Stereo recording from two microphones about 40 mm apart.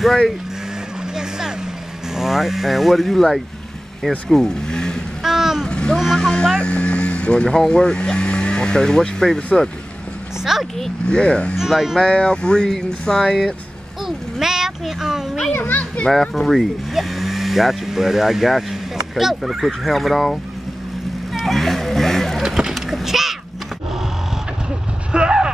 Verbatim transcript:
Grade? Yes, sir. All right. And what do you like in school? Um, doing my homework. Doing your homework? Yeah. Okay, so what's your favorite subject? Subject? Yeah. Um, like math, reading, science? Ooh, math and um, reading. Math and reading. Yep. Got you, buddy. I got you. Let's okay, go. You finna put your helmet on? Ka-chow!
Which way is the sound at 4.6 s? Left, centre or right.
Left.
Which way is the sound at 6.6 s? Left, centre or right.
Left.